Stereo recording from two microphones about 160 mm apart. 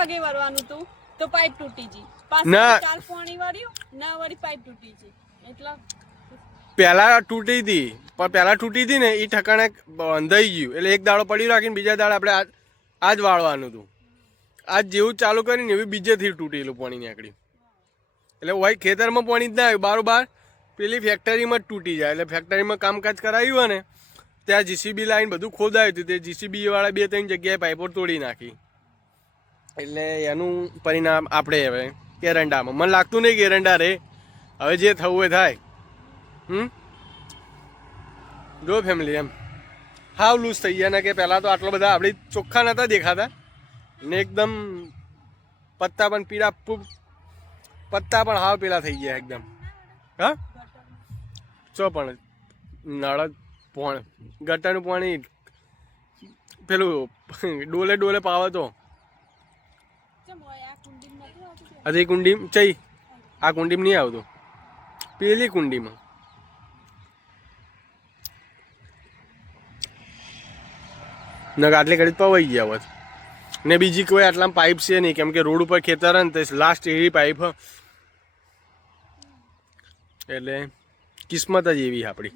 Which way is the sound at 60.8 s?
Centre (ahead or behind).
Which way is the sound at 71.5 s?
15° right (ahead or behind).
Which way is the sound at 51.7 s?
10° right (ahead or behind).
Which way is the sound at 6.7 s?
5° right (ahead or behind).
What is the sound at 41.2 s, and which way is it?
A man's voice, 5° right (ahead or behind).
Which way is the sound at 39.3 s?
65° right (ahead or behind).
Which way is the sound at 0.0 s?
40° right (ahead or behind).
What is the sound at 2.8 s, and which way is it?
Speech, 35° right (ahead or behind).